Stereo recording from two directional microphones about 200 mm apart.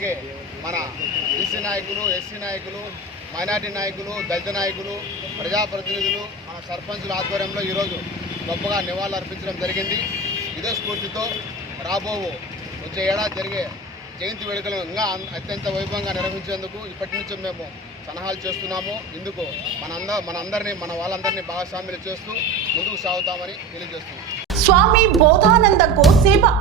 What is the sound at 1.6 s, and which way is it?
Speech, 15° right (ahead or behind).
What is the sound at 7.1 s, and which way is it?
Speech, 20° right (ahead or behind).